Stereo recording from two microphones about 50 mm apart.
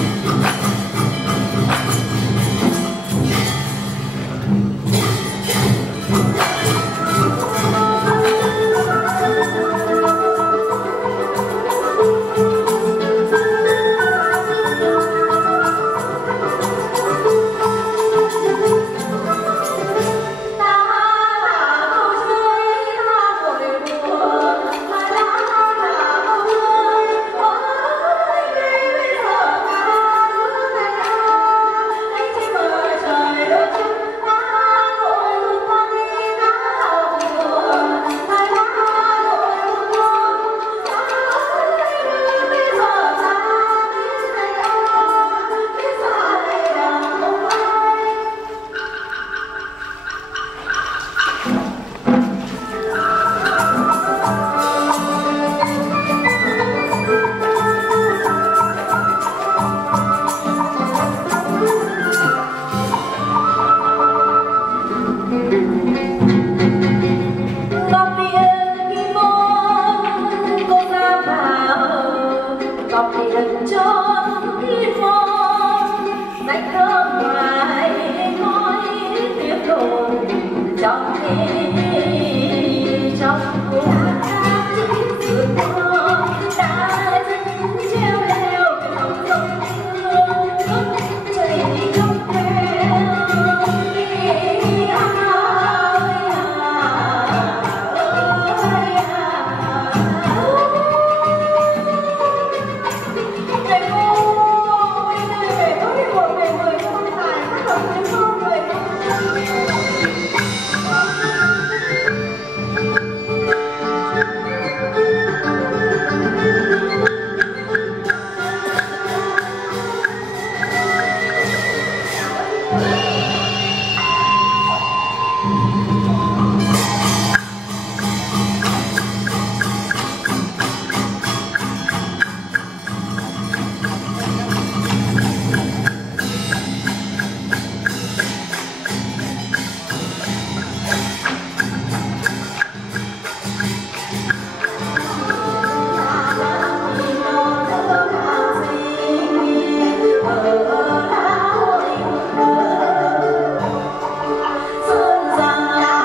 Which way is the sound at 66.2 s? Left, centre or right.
Right.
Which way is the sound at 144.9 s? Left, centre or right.
Centre.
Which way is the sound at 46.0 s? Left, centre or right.
Right.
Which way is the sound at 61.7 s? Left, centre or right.
Centre.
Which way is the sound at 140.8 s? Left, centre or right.
Centre.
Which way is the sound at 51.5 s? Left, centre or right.
Centre.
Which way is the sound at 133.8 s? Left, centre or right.
Centre.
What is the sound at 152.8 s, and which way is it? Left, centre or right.
Music, right.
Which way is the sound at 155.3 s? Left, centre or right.
Right.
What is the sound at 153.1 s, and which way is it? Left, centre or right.
Music, right.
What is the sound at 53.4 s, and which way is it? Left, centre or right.
Music, centre.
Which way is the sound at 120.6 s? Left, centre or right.
Centre.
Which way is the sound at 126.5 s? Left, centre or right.
Centre.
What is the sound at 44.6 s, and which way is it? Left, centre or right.
Music, centre.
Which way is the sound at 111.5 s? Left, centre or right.
Centre.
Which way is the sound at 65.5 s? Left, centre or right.
Centre.